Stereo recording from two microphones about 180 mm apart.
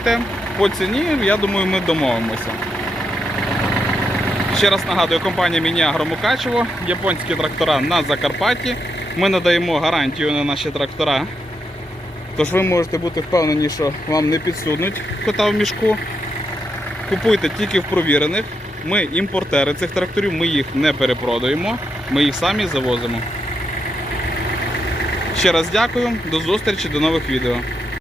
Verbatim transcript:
По ціні, я думаю, ми домовимося. Ще раз нагадую, компанія Міні-Агро Мукачево, японські трактора на Закарпатті. Ми надаємо гарантію на наші трактора. Тож ви можете бути впевнені, що вам не підсунуть кота в мішку. Купуйте тільки в провірених. Ми імпортери цих тракторів, ми їх не перепродаємо, ми їх самі завозимо. Ще раз дякую, до зустрічі, до нових відео.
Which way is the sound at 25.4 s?
Centre (ahead or behind).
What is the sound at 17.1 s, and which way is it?
Speech, centre (ahead or behind).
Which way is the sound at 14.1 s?
20° left (ahead or behind).